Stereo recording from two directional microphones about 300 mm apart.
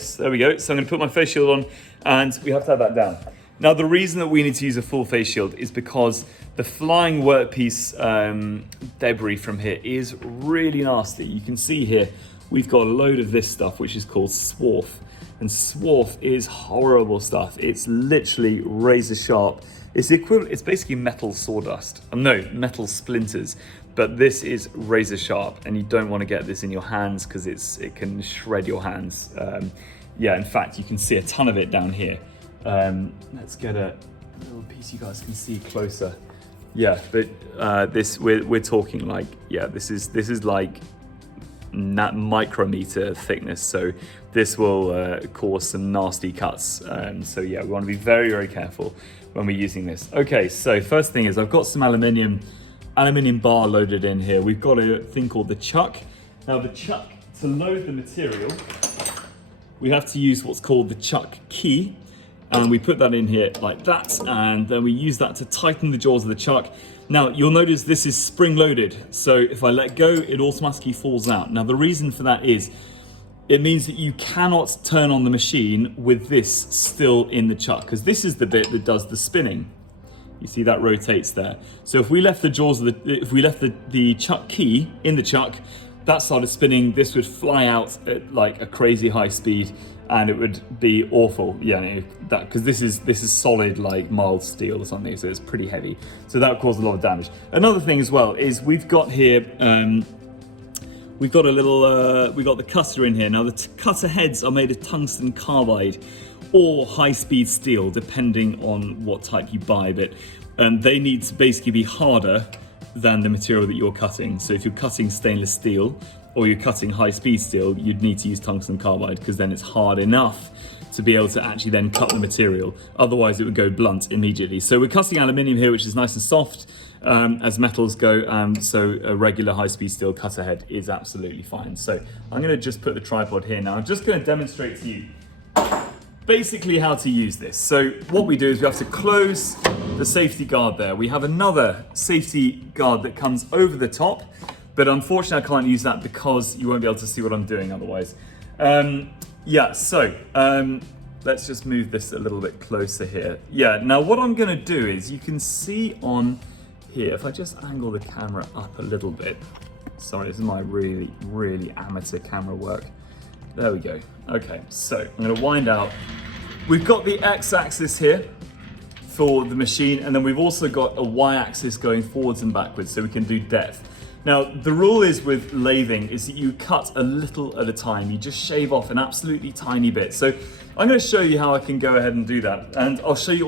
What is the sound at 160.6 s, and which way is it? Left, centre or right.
A man's voice, centre.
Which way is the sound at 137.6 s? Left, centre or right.
Centre.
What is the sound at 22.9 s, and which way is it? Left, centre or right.
Speech, centre.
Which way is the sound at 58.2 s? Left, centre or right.
Left.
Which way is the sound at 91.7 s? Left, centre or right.
Centre.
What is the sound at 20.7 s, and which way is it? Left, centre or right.
A man's voice, centre.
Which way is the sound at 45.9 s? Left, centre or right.
Centre.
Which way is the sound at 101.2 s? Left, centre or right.
Centre.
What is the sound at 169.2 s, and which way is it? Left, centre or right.
A man's voice, centre.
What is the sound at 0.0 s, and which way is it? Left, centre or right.
A man's voice, centre.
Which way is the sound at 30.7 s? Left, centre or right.
Centre.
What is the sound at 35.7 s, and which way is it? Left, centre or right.
Speech, centre.